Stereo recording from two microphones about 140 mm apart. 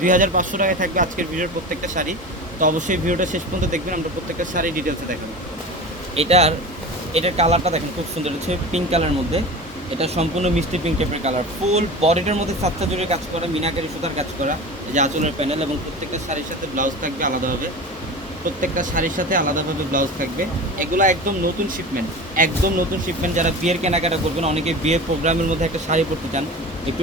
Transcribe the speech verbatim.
দুই হাজার পাঁচশো টাকায় থাকবে আজকের ভিডিওর প্রত্যেকটা শাড়ি। তো অবশ্যই ভিডিওটা শেষ পর্যন্ত দেখবেন, আমরা প্রত্যেকটা শাড়ি ডিটেলসে দেখাবো। এটার এটার কালারটা দেখেন খুব সুন্দর হচ্ছে পিঙ্ক কালারের মধ্যে, এটা সম্পূর্ণ মিষ্টি পিঙ্ক টাইপের কালার, ফুল বডিটার মধ্যে সাতটা জোরের কাজ করা, মিনাকারি সুতার কাজ করা, এই যে আঁচলের প্যানেল, এবং প্রত্যেকটা শাড়ির সাথে ব্লাউজ থাকবে আলাদাভাবে, প্রত্যেকটা শাড়ির সাথে আলাদাভাবে ব্লাউজ থাকবে। এগুলো একদম নতুন শিপমেন্ট, একদম নতুন শিপমেন্ট। যারা বিয়ের কেনাকাটা করবেন, অনেকে বিয়ের প্রোগ্রামের মধ্যে একটা শাড়ি পরতে চান, একটু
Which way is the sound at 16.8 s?
70° right (ahead or behind).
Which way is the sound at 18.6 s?
70° right (ahead or behind).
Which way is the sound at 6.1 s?
50° right (ahead or behind).